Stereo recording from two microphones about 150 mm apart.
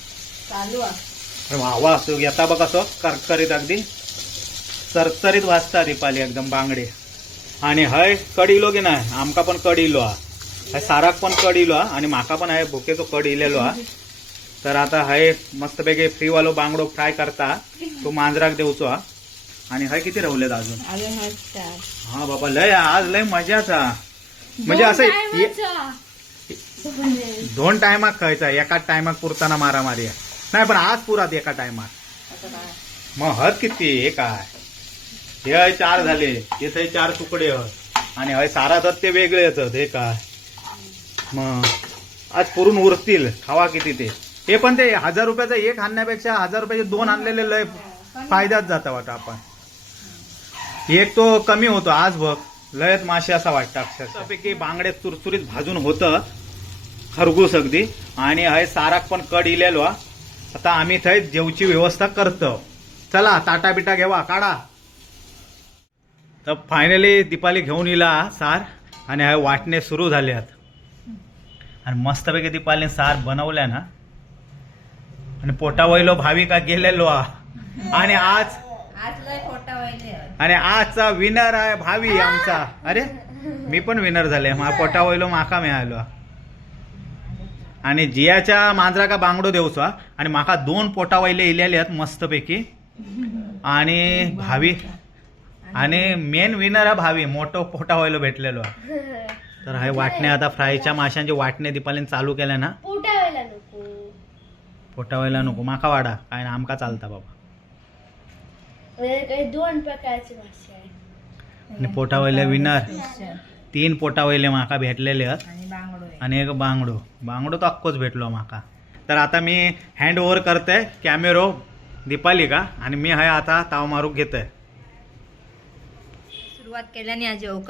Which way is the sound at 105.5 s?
15° right (ahead or behind).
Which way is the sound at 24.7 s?
20° right (ahead or behind).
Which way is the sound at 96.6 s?
20° right (ahead or behind).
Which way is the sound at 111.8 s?
15° right (ahead or behind).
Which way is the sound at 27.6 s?
20° right (ahead or behind).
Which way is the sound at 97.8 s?
20° right (ahead or behind).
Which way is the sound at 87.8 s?
15° right (ahead or behind).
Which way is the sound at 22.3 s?
10° left (ahead or behind).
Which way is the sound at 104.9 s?
20° right (ahead or behind).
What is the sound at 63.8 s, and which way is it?
Speech, 20° right (ahead or behind).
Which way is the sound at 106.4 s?
15° right (ahead or behind).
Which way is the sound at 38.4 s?
15° right (ahead or behind).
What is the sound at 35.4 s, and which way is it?
Speech, 10° right (ahead or behind).